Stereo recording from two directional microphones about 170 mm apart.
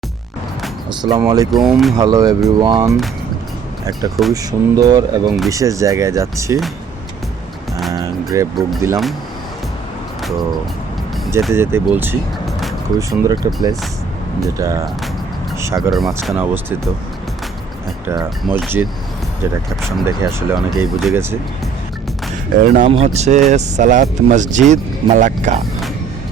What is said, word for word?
আসসালামু আলাইকুম, hello everyone. একটা খুবই সুন্দর এবং বিশেষ জায়গায় যাচ্ছি, গ্রেপ বুক দিলাম। তো যেতে যেতে বলছি, খুবই সুন্দর একটা প্লেস, যেটা সাগরের মাঝখানে অবস্থিত একটা মসজিদ, যেটা ক্যাপশন দেখে আসলে অনেকেই বুঝে গেছে। এর নাম হচ্ছে সালাত মসজিদ মালাক্কা।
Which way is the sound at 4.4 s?
20° right (ahead or behind).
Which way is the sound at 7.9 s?
20° right (ahead or behind).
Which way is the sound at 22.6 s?
50° right (ahead or behind).